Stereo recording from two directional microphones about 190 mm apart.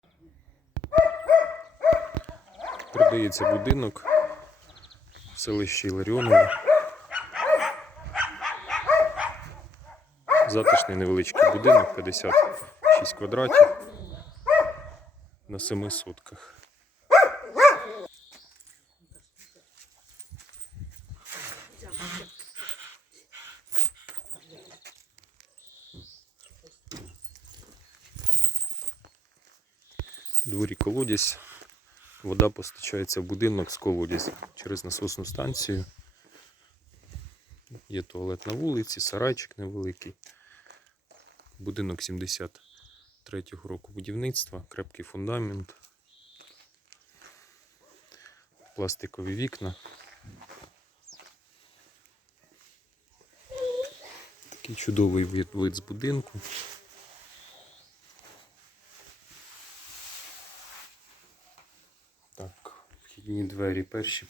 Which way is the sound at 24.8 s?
60° right (ahead or behind).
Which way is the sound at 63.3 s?
15° left (ahead or behind).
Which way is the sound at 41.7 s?
5° left (ahead or behind).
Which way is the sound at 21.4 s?
15° right (ahead or behind).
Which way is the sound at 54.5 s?
35° left (ahead or behind).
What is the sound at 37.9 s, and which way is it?
Speech, 20° left (ahead or behind).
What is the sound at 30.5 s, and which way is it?
Speech, 10° left (ahead or behind).